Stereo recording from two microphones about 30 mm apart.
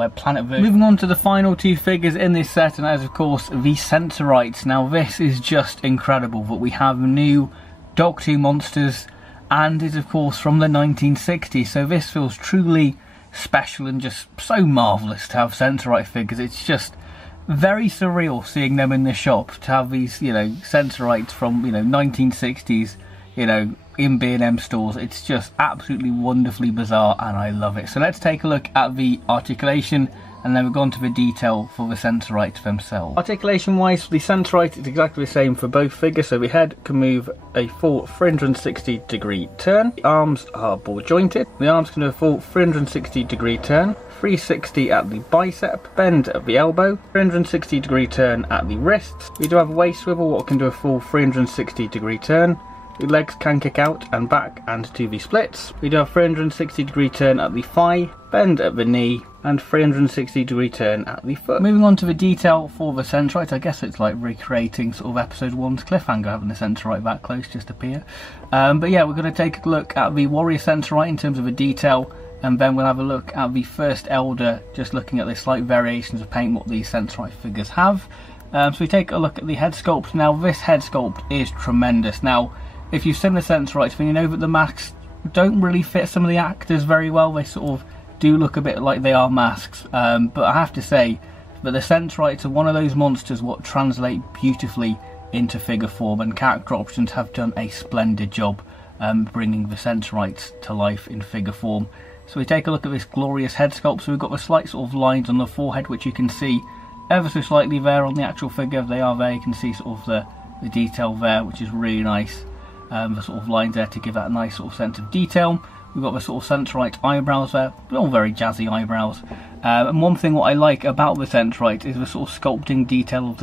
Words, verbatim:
Like Planet Verde. Moving on to the final two figures in this set, and that is of course the Centaurites. Now this is just incredible that we have new Doctor Who monsters, and is of course from the nineteen sixties, so this feels truly special and just so marvellous to have Centaurite figures. It's just very surreal seeing them in the shop, to have these, you know, Centaurites from, you know, nineteen sixties, you know, in B and M stores. It's just absolutely wonderfully bizarre and I love it. So let's take a look at the articulation and then we've gone to the detail for the Centaurites themselves. Articulation wise, for the Centaurite it's exactly the same for both figures. So the head can move a full three hundred sixty degree turn. The arms are ball jointed. The arms can do a full three hundred sixty degree turn. three sixty at the bicep, bend at the elbow, three hundred sixty degree turn at the wrists. We do have a waist swivel, what can do a full three hundred sixty degree turn. The legs can kick out and back and to the splits. We do have three hundred sixty degree turn at the thigh, bend at the knee, and three hundred sixty degree turn at the foot. Moving on to the detail for the Centaurite, I guess it's like recreating sort of episode one's cliffhanger, having the Centaurite that close just appear. Um, but yeah, we're going to take a look at the Warrior Centaurite in terms of the detail, and then we'll have a look at the First Elder, just looking at the slight variations of paint what these Centaurite figures have. Um, so we take a look at the head sculpt. Now this head sculpt is tremendous. Now if you've seen the Centaurites, then you know that the masks don't really fit some of the actors very well. They sort of do look a bit like they are masks, um, but I have to say that the Centaurites are one of those monsters what translate beautifully into figure form, and Character Options have done a splendid job um, bringing the Centaurites to life in figure form. So we take a look at this glorious head sculpt. So we've got the slight sort of lines on the forehead which you can see ever so slightly there on the actual figure. They are there, you can see sort of the, the detail there, which is really nice. Um, the sort of lines there to give that nice sort of sense of detail. We've got the sort of Centaurite eyebrows there, all very jazzy eyebrows. Uh, and one thing what I like about the Centaurite is the sort of sculpting detail of the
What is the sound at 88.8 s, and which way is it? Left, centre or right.
Speech, centre.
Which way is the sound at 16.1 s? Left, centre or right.
Centre.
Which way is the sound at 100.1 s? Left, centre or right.
Centre.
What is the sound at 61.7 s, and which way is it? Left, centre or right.
Speech, centre.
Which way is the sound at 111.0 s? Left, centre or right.
Centre.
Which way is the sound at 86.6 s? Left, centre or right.
Centre.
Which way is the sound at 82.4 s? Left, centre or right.
Centre.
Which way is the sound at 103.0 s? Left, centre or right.
Centre.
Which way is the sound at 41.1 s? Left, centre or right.
Centre.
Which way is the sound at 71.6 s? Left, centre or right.
Left.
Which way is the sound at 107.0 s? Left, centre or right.
Centre.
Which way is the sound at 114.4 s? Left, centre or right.
Centre.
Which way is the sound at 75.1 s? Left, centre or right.
Centre.